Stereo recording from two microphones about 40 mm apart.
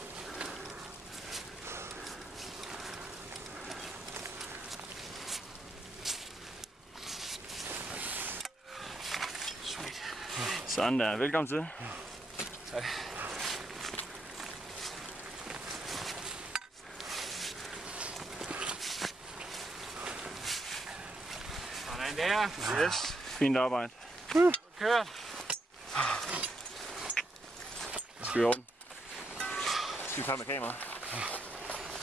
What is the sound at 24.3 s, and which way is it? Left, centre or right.
Speech, centre.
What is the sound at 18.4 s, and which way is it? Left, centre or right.
Horse, right.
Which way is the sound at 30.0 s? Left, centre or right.
Left.